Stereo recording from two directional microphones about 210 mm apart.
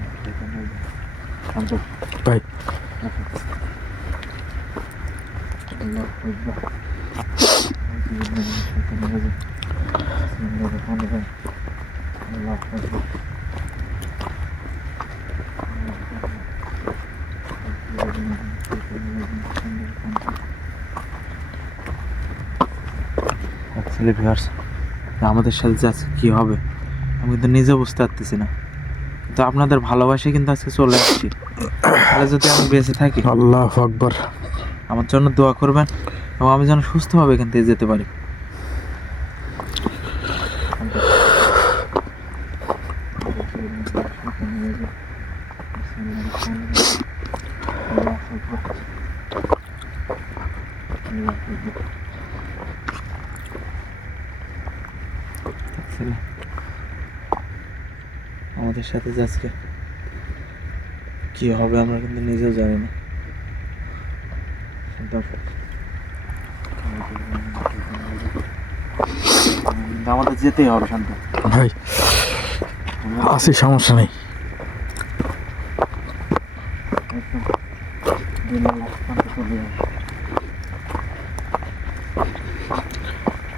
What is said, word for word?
Right. Actually viewers, আমাদের সাথে যে আজকে কী হবে আমি কিন্তু নিজে বুঝতে পারতেছি না, তো আপনাদের ভালোবাসে কিন্তু আজকে চলে আসছি। তাহলে যদি আমি বেঁচে থাকি, আল্লাহু আকবার, আমার জন্য দোয়া করবেন এবং আমি যেন সুস্থভাবে এখান থেকে যেতে পারি। আমাদের সাথে আজকে কি হবে আমরা কিন্তু নিজেও জানি না। আমাদের যেতেই হবে শান্ত ভাই, আসি, সমস্যা নেই।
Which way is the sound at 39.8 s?
25° left (ahead or behind).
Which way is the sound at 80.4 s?
Centre (ahead or behind).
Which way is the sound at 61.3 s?
55° right (ahead or behind).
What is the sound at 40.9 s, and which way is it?
Wheeze, 25° left (ahead or behind).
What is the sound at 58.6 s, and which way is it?
Speech, 55° right (ahead or behind).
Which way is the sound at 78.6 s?
Centre (ahead or behind).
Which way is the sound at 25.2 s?
20° left (ahead or behind).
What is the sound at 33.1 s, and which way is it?
A man's voice, 15° left (ahead or behind).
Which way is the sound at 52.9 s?
Centre (ahead or behind).